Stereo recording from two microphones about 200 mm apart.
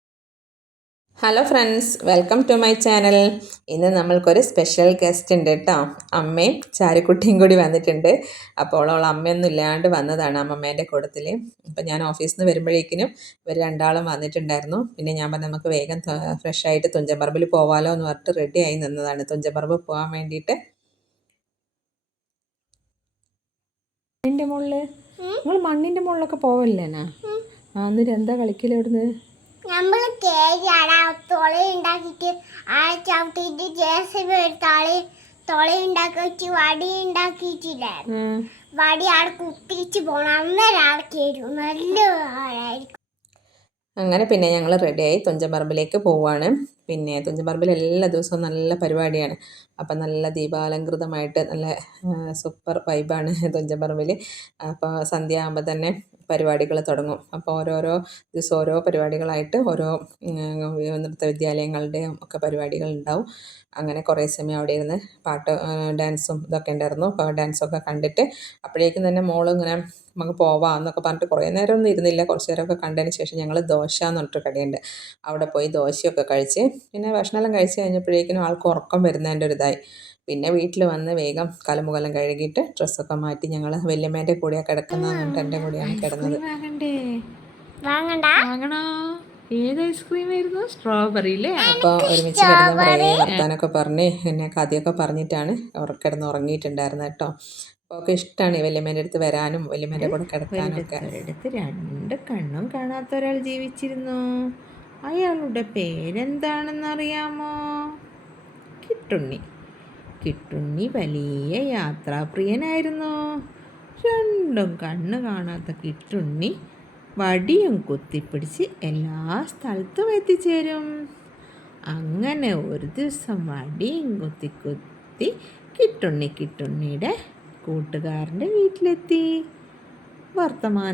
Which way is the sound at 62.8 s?
55° right (ahead or behind).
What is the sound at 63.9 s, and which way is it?
Speech, 25° left (ahead or behind).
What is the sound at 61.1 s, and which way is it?
Speech, 25° left (ahead or behind).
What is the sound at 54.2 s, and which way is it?
Speech, 25° left (ahead or behind).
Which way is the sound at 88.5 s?
5° left (ahead or behind).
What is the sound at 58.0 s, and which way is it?
Speech, 25° left (ahead or behind).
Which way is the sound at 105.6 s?
Centre (ahead or behind).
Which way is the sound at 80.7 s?
25° left (ahead or behind).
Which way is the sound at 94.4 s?
25° left (ahead or behind).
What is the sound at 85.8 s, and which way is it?
A woman's voice, centre (ahead or behind).